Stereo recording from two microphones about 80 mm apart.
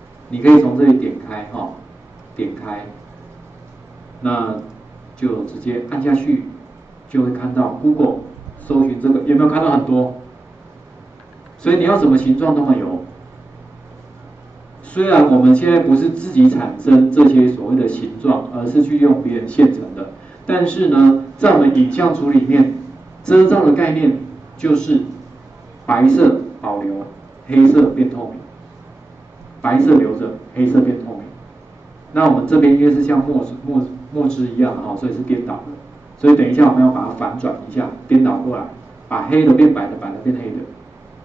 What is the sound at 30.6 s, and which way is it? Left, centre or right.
A man's voice, left.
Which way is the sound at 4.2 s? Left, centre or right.
Centre.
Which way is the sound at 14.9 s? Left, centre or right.
Centre.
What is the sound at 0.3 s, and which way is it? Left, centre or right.
A man's voice, centre.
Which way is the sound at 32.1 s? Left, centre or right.
Centre.